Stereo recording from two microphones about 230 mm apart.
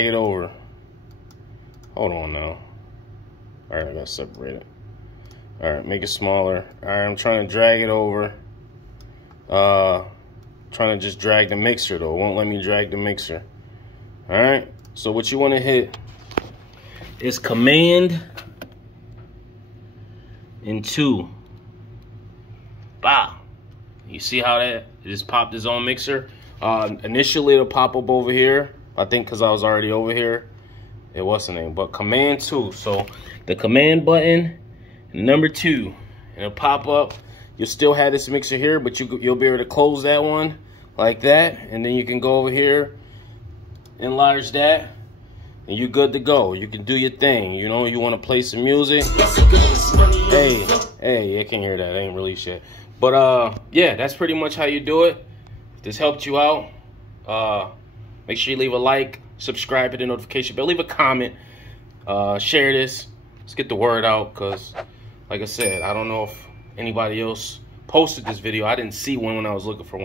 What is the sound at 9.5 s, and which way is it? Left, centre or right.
Speech, centre.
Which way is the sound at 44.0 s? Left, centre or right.
Centre.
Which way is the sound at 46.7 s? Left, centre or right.
Centre.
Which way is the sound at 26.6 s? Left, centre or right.
Centre.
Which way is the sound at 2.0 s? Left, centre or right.
Centre.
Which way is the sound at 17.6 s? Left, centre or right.
Centre.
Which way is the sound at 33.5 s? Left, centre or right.
Centre.